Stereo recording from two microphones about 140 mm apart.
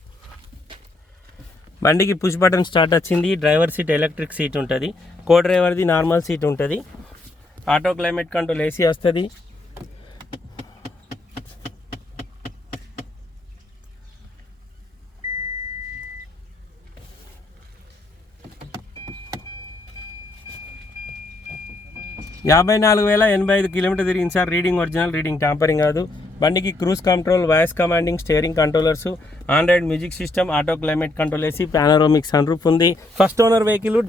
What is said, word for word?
బండికి push button start వచ్చింది. Driver seat electric seat ఉంటుంది. కో డ్రైవర్ది నార్మల్ సీట్ ఉంటుంది. ఆటో క్లైమేట్ కంట్రోల్ ఏసీ వస్తుంది. యాభై నాలుగు వేల ఎనభై ఐదు కిలోమీటర్ తిరిగింది sir. Reading original, reading tampering కాదు. బండికి cruise control, voice commanding, steering controllers, Android music system, auto climate control AC, panoramic sun roof ఉంది. First owner vehicle.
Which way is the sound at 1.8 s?
20° left (ahead or behind).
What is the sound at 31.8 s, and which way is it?
Speech, 30° left (ahead or behind).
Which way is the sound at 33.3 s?
25° right (ahead or behind).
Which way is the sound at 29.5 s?
5° left (ahead or behind).